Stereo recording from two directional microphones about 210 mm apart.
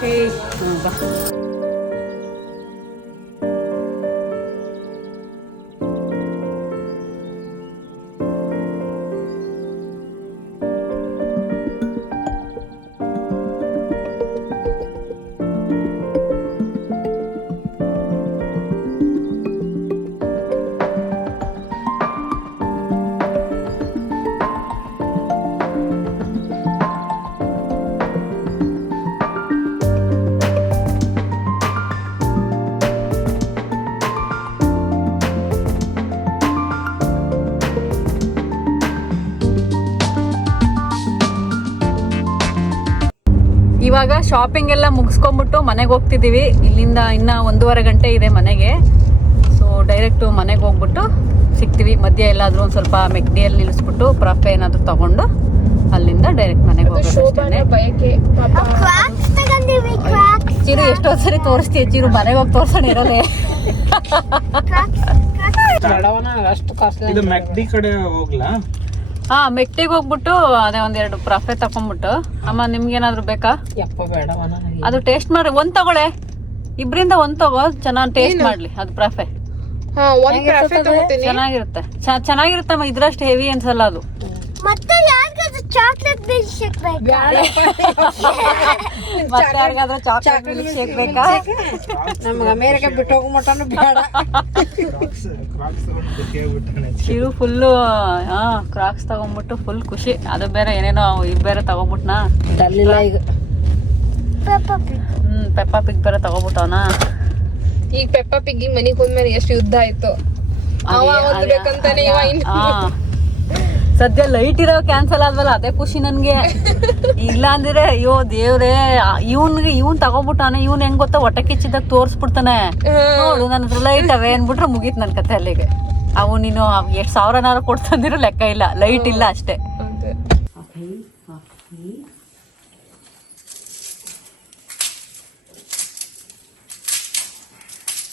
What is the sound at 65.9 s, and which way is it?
Speech, 50° left (ahead or behind).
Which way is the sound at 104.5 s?
10° right (ahead or behind).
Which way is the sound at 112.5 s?
5° left (ahead or behind).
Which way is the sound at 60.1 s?
Centre (ahead or behind).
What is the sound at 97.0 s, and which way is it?
Speech, 5° left (ahead or behind).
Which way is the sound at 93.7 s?
5° left (ahead or behind).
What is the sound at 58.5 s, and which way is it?
Speech, 15° right (ahead or behind).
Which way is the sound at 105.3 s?
10° left (ahead or behind).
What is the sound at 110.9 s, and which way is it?
Speech, 5° left (ahead or behind).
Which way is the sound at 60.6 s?
15° left (ahead or behind).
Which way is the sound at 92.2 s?
50° left (ahead or behind).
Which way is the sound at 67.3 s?
35° left (ahead or behind).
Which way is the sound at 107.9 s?
40° right (ahead or behind).